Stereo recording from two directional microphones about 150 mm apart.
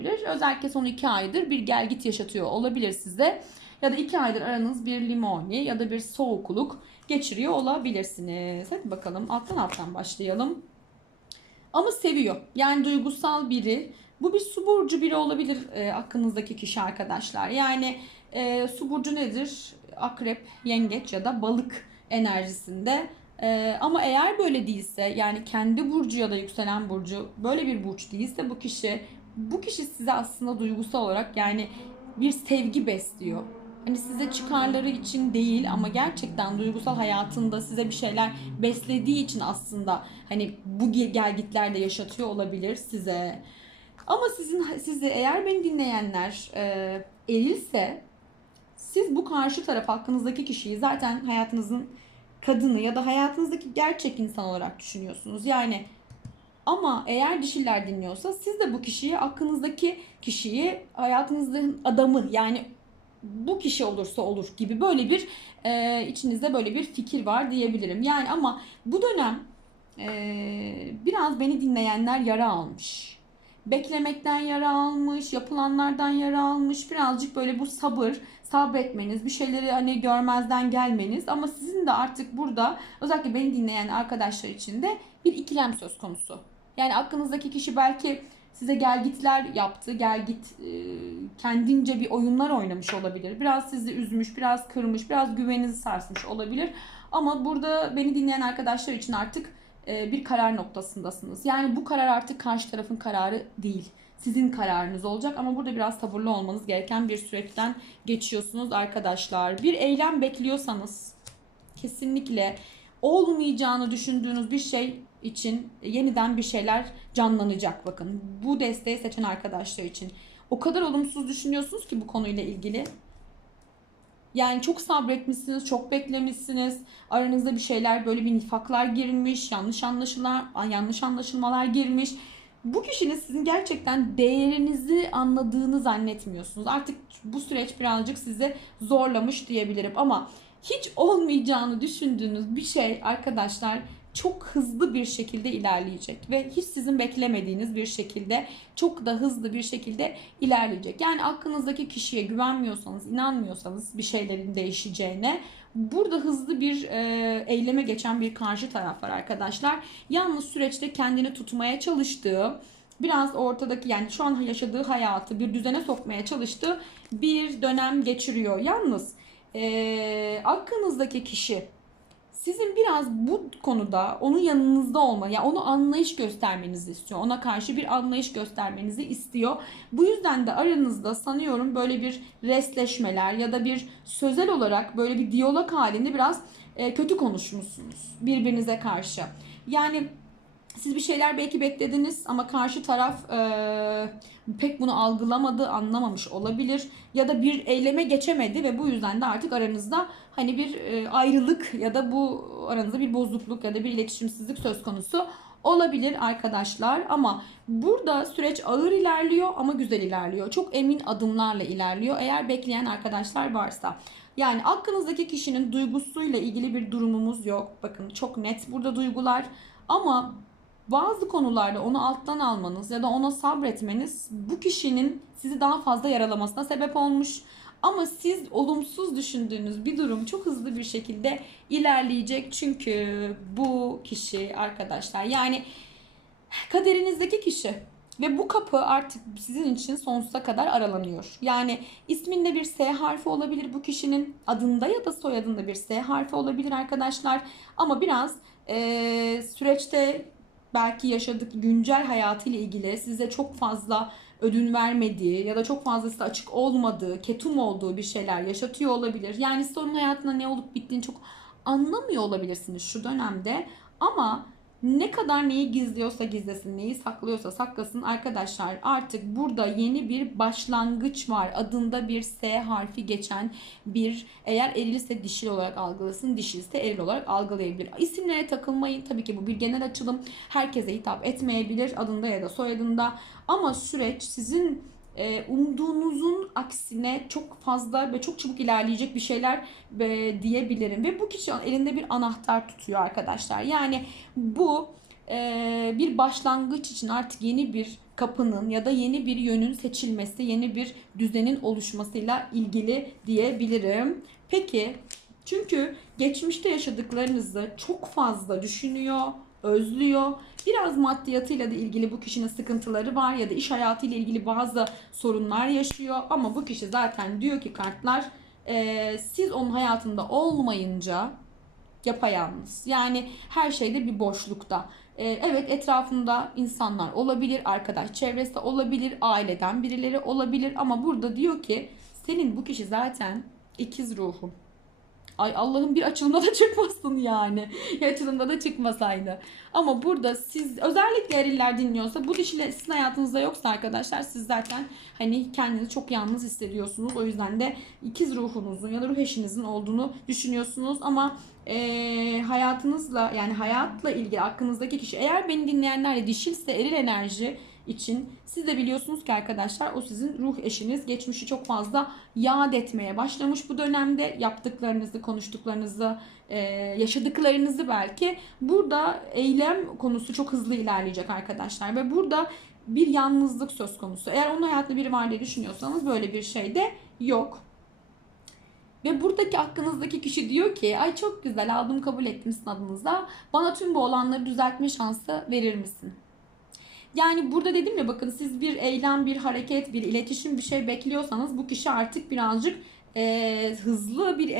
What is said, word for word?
Özellikle son iki aydır bir gelgit yaşatıyor olabilir size. Ya da iki aydır aranız bir limoni ya da bir soğukluk geçiriyor olabilirsiniz. Hadi bakalım alttan alttan başlayalım. Ama seviyor. Yani duygusal biri. Bu bir su burcu biri olabilir e, aklınızdaki kişi arkadaşlar. Yani e, su burcu nedir? Akrep, yengeç ya da balık enerjisinde. E, ama eğer böyle değilse, yani kendi burcu ya da yükselen burcu böyle bir burç değilse bu kişi, bu kişi size aslında duygusal olarak yani bir sevgi besliyor. Hani size çıkarları için değil ama gerçekten duygusal hayatında size bir şeyler beslediği için aslında hani bu gelgitler de yaşatıyor olabilir size. Ama sizin sizi eğer beni dinleyenler e, erilse, siz bu karşı taraf hakkınızdaki kişiyi zaten hayatınızın kadını ya da hayatınızdaki gerçek insan olarak düşünüyorsunuz. Yani ama eğer dişiler dinliyorsa siz de bu kişiyi, aklınızdaki kişiyi, hayatınızın adamı yani bu kişi olursa olur gibi böyle bir e, içinizde böyle bir fikir var diyebilirim. Yani ama bu dönem e, biraz beni dinleyenler yara almış. Beklemekten yara almış, yapılanlardan yara almış. Birazcık böyle bu sabır, sabretmeniz, bir şeyleri hani görmezden gelmeniz. Ama sizin de artık burada özellikle beni dinleyen arkadaşlar için de bir ikilem söz konusu. Yani aklınızdaki kişi belki size gelgitler yaptı. Gelgit kendince bir oyunlar oynamış olabilir. Biraz sizi üzmüş, biraz kırmış, biraz güveninizi sarsmış olabilir. Ama burada beni dinleyen arkadaşlar için artık bir karar noktasındasınız. Yani bu karar artık karşı tarafın kararı değil. Sizin kararınız olacak ama burada biraz sabırlı olmanız gereken bir süreçten geçiyorsunuz arkadaşlar. Bir eylem bekliyorsanız kesinlikle olmayacağını düşündüğünüz bir şey için yeniden bir şeyler canlanacak. Bakın bu desteği seçen arkadaşlar için. O kadar olumsuz düşünüyorsunuz ki bu konuyla ilgili. Yani çok sabretmişsiniz, çok beklemişsiniz. Aranızda bir şeyler böyle bir nifaklar girmiş, yanlış anlaşılar, yanlış anlaşılmalar girmiş. Bu kişinin sizin gerçekten değerinizi anladığını zannetmiyorsunuz. Artık bu süreç birazcık sizi zorlamış diyebilirim. Ama hiç olmayacağını düşündüğünüz bir şey arkadaşlar çok hızlı bir şekilde ilerleyecek ve hiç sizin beklemediğiniz bir şekilde çok da hızlı bir şekilde ilerleyecek. Yani aklınızdaki kişiye güvenmiyorsanız, inanmıyorsanız bir şeylerin değişeceğine, burada hızlı bir e, eyleme geçen bir karşı taraf var arkadaşlar. Yalnız süreçte kendini tutmaya çalıştığı, biraz ortadaki yani şu an yaşadığı hayatı bir düzene sokmaya çalıştığı bir dönem geçiriyor. Yalnız e, aklınızdaki kişi sizin biraz bu konuda onun yanınızda olma, yani onu anlayış göstermenizi istiyor. Ona karşı bir anlayış göstermenizi istiyor. Bu yüzden de aranızda sanıyorum böyle bir restleşmeler ya da bir sözel olarak böyle bir diyalog halinde biraz e, kötü konuşmuşsunuz birbirinize karşı. Yani siz bir şeyler belki beklediniz ama karşı taraf e, pek bunu algılamadı, anlamamış olabilir. Ya da bir eyleme geçemedi ve bu yüzden de artık aranızda hani bir e, ayrılık ya da bu aranızda bir bozukluk ya da bir iletişimsizlik söz konusu olabilir arkadaşlar. Ama burada süreç ağır ilerliyor ama güzel ilerliyor. Çok emin adımlarla ilerliyor eğer bekleyen arkadaşlar varsa. Yani aklınızdaki kişinin duygusuyla ilgili bir durumumuz yok. Bakın çok net burada duygular ama bazı konularda onu alttan almanız ya da ona sabretmeniz bu kişinin sizi daha fazla yaralamasına sebep olmuş. Ama siz olumsuz düşündüğünüz bir durum çok hızlı bir şekilde ilerleyecek. Çünkü bu kişi arkadaşlar yani kaderinizdeki kişi. Ve bu kapı artık sizin için sonsuza kadar aralanıyor. Yani isminde bir S harfi olabilir bu kişinin. Adında ya da soyadında bir S harfi olabilir arkadaşlar. Ama biraz e, süreçte belki yaşadık güncel hayatıyla ilgili size çok fazla ödün vermediği ya da çok fazla size açık olmadığı, ketum olduğu bir şeyler yaşatıyor olabilir. Yani siz onun hayatında ne olup bittiğini çok anlamıyor olabilirsiniz şu dönemde. Ama ne kadar neyi gizliyorsa gizlesin, neyi saklıyorsa saklasın arkadaşlar. Artık burada yeni bir başlangıç var. Adında bir S harfi geçen bir, eğer erilse dişil olarak algılasın, dişilse eril olarak algılayabilir. İsimlere takılmayın. Tabii ki bu bir genel açılım. Herkese hitap etmeyebilir adında ya da soyadında. Ama süreç sizin umduğunuzun aksine çok fazla ve çok çabuk ilerleyecek bir şeyler diyebilirim. Ve bu kişi elinde bir anahtar tutuyor arkadaşlar. Yani bu bir başlangıç için artık yeni bir kapının ya da yeni bir yönün seçilmesi, yeni bir düzenin oluşmasıyla ilgili diyebilirim. Peki, çünkü geçmişte yaşadıklarınızı çok fazla düşünüyor, özlüyor. Biraz maddiyatıyla da ilgili bu kişinin sıkıntıları var ya da iş hayatıyla ilgili bazı sorunlar yaşıyor. Ama bu kişi zaten diyor ki kartlar e, siz onun hayatında olmayınca yapayalnız. Yani her şeyde bir boşlukta. E, evet etrafında insanlar olabilir, arkadaş çevresi olabilir, aileden birileri olabilir. Ama burada diyor ki senin bu kişi zaten ikiz ruhum. Ay Allah'ım bir açılımda da çıkmasın yani. Açılımda da çıkmasaydı. Ama burada siz özellikle eriller dinliyorsa bu dişiler sizin hayatınızda yoksa arkadaşlar siz zaten hani kendinizi çok yalnız hissediyorsunuz. O yüzden de ikiz ruhunuzun ya da ruh eşinizin olduğunu düşünüyorsunuz. Ama e, hayatınızla yani hayatla ilgili aklınızdaki kişi eğer beni dinleyenlerle dişilse eril enerji için siz de biliyorsunuz ki arkadaşlar o sizin ruh eşiniz. Geçmişi çok fazla yad etmeye başlamış bu dönemde. Yaptıklarınızı, konuştuklarınızı, e, yaşadıklarınızı belki. Burada eylem konusu çok hızlı ilerleyecek arkadaşlar. Ve burada bir yalnızlık söz konusu. Eğer onun hayatında biri var diye düşünüyorsanız böyle bir şey de yok. Ve buradaki aklınızdaki kişi diyor ki ay çok güzel aldım kabul ettim sizin adınıza. Bana tüm bu olanları düzeltme şansı verir misin? Yani burada dedim ya bakın siz bir eylem, bir hareket, bir iletişim bir şey bekliyorsanız bu kişi artık birazcık e, hızlı bir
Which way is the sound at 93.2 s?
25° right (ahead or behind).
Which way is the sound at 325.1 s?
35° right (ahead or behind).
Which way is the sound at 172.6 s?
35° right (ahead or behind).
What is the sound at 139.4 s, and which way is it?
A woman's voice, 35° right (ahead or behind).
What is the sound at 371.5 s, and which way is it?
A woman's voice, 30° right (ahead or behind).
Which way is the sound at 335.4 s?
35° right (ahead or behind).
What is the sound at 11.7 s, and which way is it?
A woman's voice, 35° right (ahead or behind).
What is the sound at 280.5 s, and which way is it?
Speech, 40° right (ahead or behind).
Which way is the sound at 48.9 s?
25° right (ahead or behind).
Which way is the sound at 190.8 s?
35° right (ahead or behind).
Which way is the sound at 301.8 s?
35° right (ahead or behind).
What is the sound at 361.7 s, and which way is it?
Speech, 35° right (ahead or behind).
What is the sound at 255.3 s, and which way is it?
A woman's voice, 35° right (ahead or behind).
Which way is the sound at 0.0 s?
25° right (ahead or behind).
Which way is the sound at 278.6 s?
40° right (ahead or behind).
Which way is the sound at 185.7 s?
30° right (ahead or behind).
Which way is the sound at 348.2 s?
30° right (ahead or behind).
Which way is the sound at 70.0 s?
25° right (ahead or behind).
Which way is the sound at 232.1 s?
45° right (ahead or behind).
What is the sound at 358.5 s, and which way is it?
Speech, 35° right (ahead or behind).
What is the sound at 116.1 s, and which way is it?
A woman's voice, 35° right (ahead or behind).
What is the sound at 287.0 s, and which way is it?
Speech, 35° right (ahead or behind).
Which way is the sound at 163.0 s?
35° right (ahead or behind).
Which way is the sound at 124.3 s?
40° right (ahead or behind).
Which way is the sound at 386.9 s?
35° right (ahead or behind).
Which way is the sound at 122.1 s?
40° right (ahead or behind).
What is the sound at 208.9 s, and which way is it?
A woman's voice, 35° right (ahead or behind).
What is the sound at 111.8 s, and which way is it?
A woman's voice, 40° right (ahead or behind).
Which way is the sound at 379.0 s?
35° right (ahead or behind).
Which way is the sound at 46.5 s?
30° right (ahead or behind).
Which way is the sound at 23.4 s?
35° right (ahead or behind).